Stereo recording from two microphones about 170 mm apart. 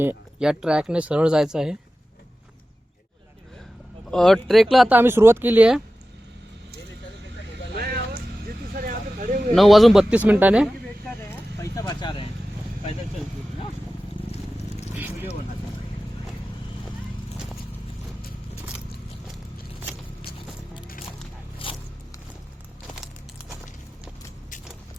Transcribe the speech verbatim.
या ट्रॅकने सरळ जायचं आहे. ट्रेकला आता आम्ही सुरुवात केली आहे नऊ वाजून बत्तीस मिनिटाने.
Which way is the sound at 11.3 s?
20° left (ahead or behind).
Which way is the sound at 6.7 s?
65° right (ahead or behind).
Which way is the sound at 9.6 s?
Centre (ahead or behind).